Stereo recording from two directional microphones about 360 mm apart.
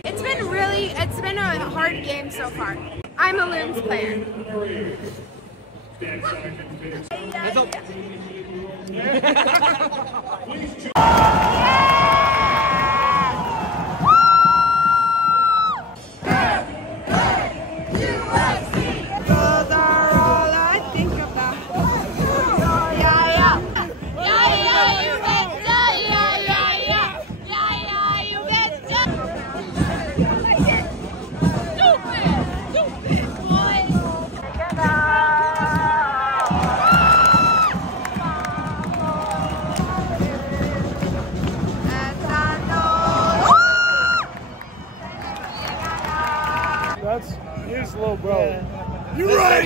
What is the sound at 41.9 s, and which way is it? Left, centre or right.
Music, centre.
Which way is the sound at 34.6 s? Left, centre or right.
Centre.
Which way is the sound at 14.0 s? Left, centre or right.
Centre.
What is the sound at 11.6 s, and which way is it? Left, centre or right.
Sheep, centre.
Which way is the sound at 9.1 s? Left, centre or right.
Right.